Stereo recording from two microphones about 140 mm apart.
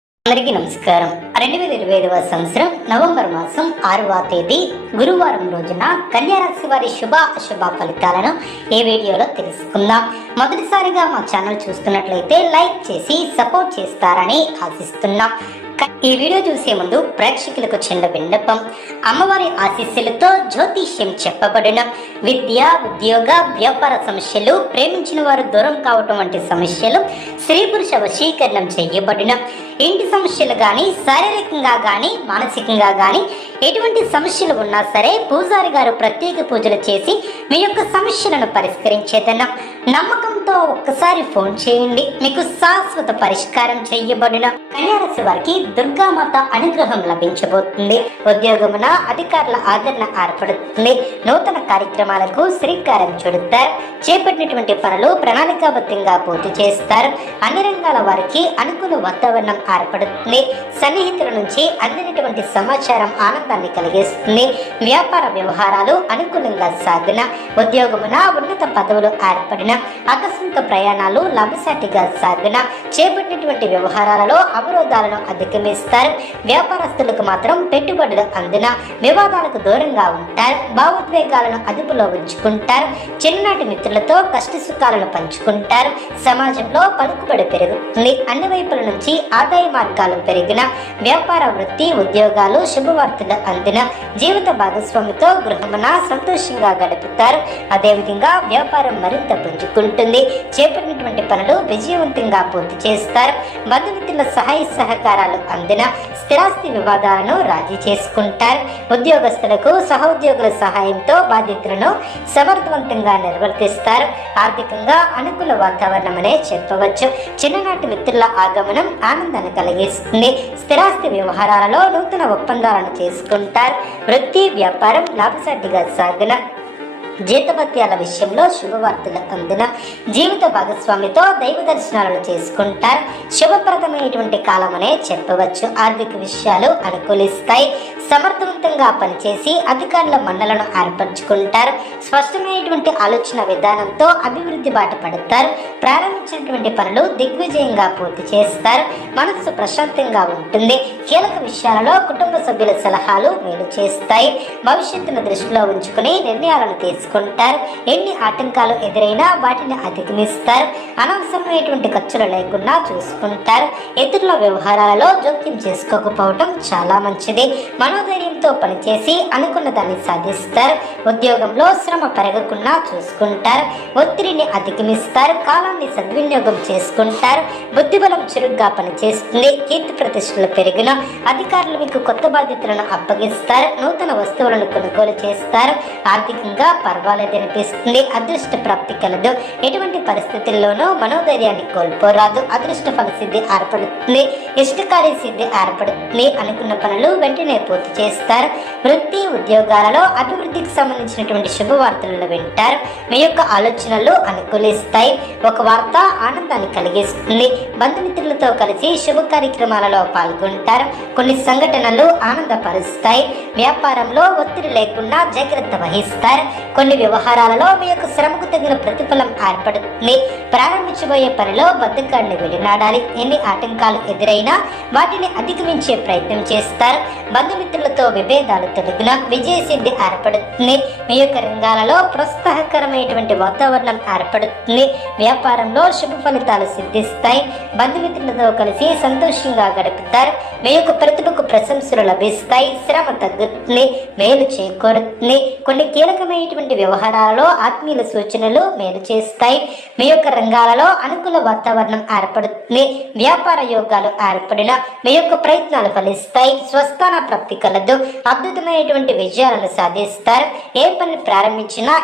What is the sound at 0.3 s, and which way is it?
A woman's voice, 5° left (ahead or behind).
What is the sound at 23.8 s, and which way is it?
A woman's voice, centre (ahead or behind).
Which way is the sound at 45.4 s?
Centre (ahead or behind).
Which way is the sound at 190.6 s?
Centre (ahead or behind).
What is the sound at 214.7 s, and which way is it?
A woman's voice, centre (ahead or behind).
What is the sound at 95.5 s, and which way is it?
A woman's voice, centre (ahead or behind).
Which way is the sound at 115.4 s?
5° left (ahead or behind).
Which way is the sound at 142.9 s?
5° left (ahead or behind).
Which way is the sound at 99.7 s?
5° right (ahead or behind).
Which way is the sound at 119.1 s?
Centre (ahead or behind).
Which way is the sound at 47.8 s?
10° left (ahead or behind).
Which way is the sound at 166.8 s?
Centre (ahead or behind).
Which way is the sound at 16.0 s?
10° left (ahead or behind).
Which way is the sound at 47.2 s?
10° left (ahead or behind).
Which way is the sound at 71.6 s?
5° left (ahead or behind).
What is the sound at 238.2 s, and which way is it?
A woman's voice, 5° left (ahead or behind).